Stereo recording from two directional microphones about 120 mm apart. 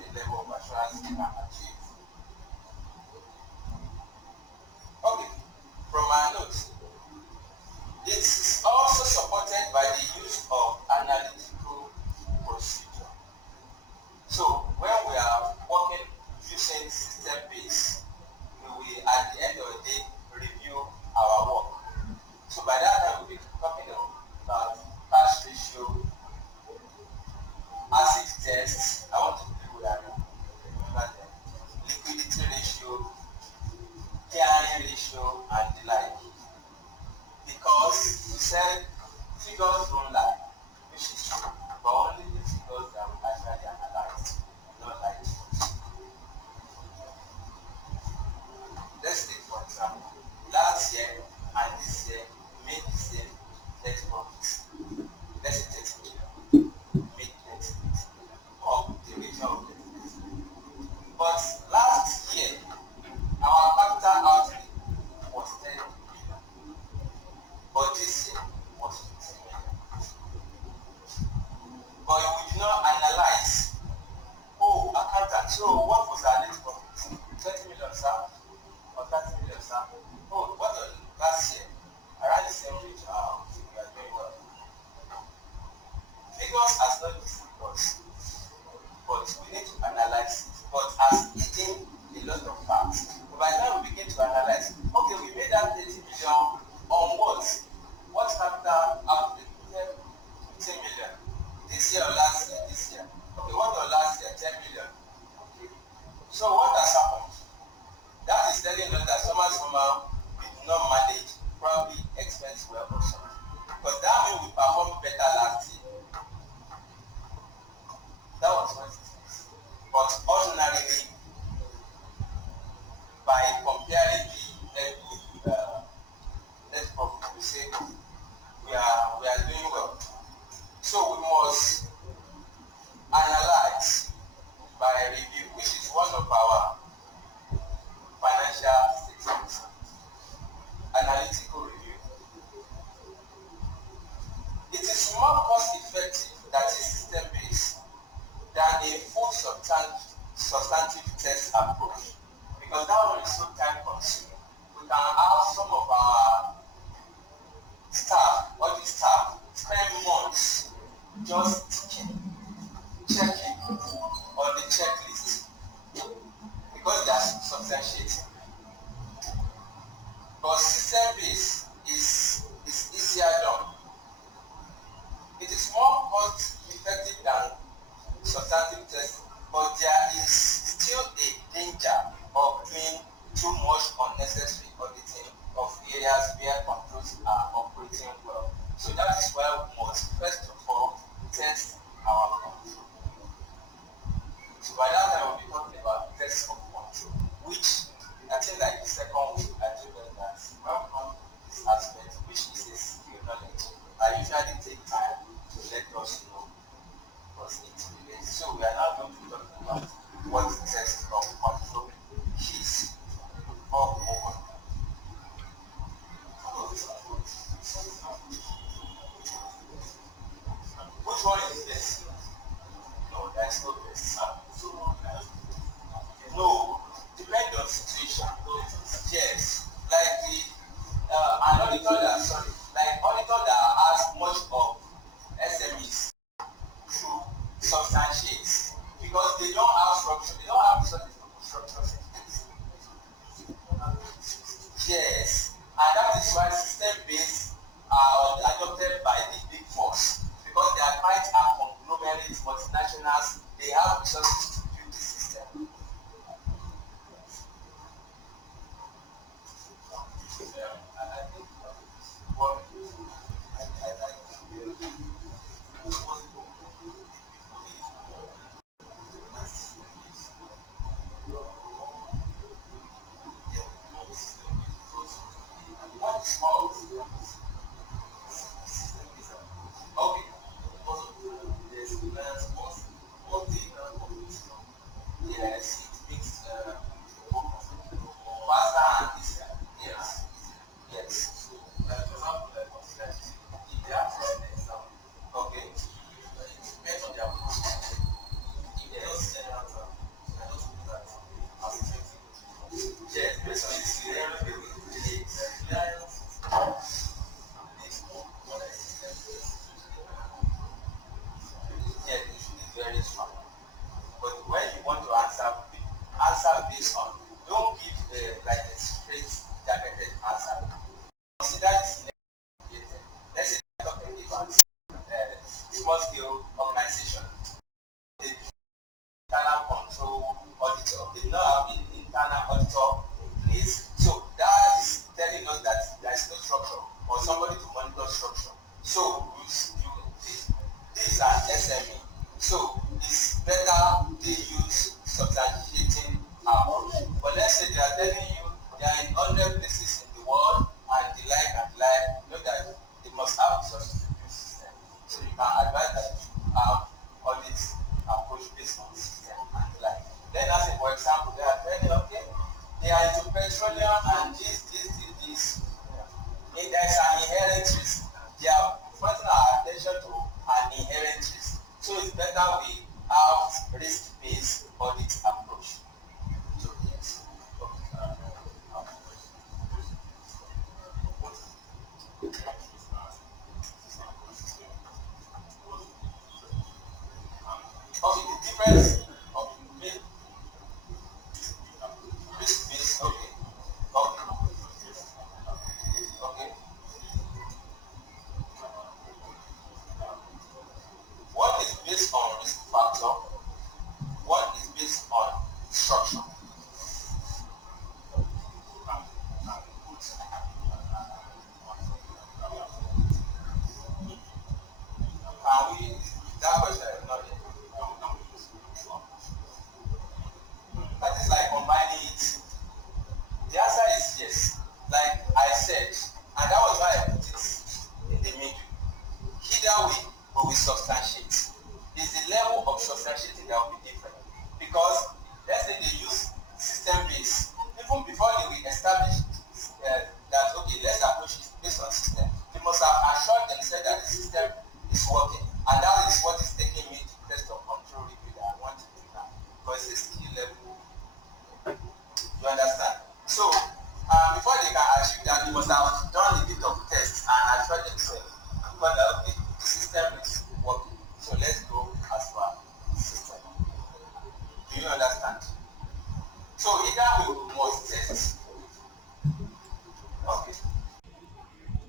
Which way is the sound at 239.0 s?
30° right (ahead or behind).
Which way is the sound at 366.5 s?
30° right (ahead or behind).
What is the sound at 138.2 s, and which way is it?
Music, 30° right (ahead or behind).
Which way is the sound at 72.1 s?
30° right (ahead or behind).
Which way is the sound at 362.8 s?
30° right (ahead or behind).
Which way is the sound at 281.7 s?
30° right (ahead or behind).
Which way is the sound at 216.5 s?
30° right (ahead or behind).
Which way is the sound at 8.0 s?
30° right (ahead or behind).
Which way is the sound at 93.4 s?
30° right (ahead or behind).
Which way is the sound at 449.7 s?
30° right (ahead or behind).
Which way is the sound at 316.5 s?
30° right (ahead or behind).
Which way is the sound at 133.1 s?
30° right (ahead or behind).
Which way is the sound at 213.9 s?
30° right (ahead or behind).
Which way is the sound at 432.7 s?
30° right (ahead or behind).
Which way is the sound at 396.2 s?
30° right (ahead or behind).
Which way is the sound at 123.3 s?
30° right (ahead or behind).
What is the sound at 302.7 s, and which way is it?
Music, 30° right (ahead or behind).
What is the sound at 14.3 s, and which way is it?
Music, 30° right (ahead or behind).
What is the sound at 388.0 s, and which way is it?
Music, 30° right (ahead or behind).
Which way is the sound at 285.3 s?
30° right (ahead or behind).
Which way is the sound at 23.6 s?
30° right (ahead or behind).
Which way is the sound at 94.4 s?
30° right (ahead or behind).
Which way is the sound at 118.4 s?
35° right (ahead or behind).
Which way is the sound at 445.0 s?
30° right (ahead or behind).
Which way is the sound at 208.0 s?
30° right (ahead or behind).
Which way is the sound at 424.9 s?
30° right (ahead or behind).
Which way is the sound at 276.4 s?
40° right (ahead or behind).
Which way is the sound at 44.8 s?
30° right (ahead or behind).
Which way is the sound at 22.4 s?
30° right (ahead or behind).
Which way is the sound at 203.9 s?
35° right (ahead or behind).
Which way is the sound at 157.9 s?
30° right (ahead or behind).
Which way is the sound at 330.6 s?
30° right (ahead or behind).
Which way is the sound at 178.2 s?
30° right (ahead or behind).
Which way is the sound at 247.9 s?
35° right (ahead or behind).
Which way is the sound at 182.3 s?
45° right (ahead or behind).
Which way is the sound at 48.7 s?
30° right (ahead or behind).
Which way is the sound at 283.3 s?
30° right (ahead or behind).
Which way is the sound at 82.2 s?
40° right (ahead or behind).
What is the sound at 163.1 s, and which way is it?
Music, 30° right (ahead or behind).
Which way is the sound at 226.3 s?
35° right (ahead or behind).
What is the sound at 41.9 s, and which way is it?
Music, 40° right (ahead or behind).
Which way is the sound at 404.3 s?
30° right (ahead or behind).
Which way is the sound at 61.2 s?
30° right (ahead or behind).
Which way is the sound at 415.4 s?
35° right (ahead or behind).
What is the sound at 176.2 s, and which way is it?
Music, 30° right (ahead or behind).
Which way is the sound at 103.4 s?
30° right (ahead or behind).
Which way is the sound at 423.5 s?
30° right (ahead or behind).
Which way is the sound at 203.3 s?
30° right (ahead or behind).